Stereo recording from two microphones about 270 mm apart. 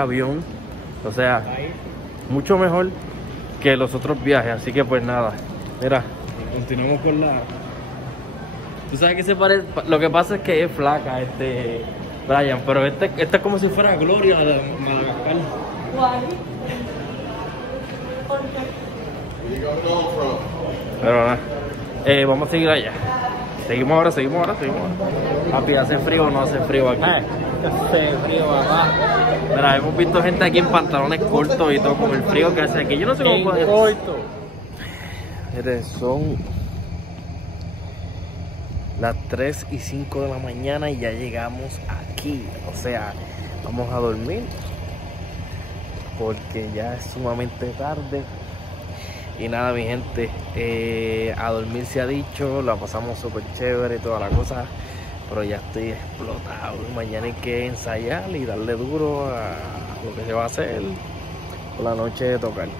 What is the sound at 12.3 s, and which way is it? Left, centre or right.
Speech, centre.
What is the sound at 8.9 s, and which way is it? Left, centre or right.
A man's voice, left.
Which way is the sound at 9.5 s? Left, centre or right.
Centre.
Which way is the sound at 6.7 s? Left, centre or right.
Left.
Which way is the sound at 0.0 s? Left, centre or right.
Centre.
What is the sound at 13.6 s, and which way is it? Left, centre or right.
A man's voice, left.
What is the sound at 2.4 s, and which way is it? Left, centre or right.
A man's voice, centre.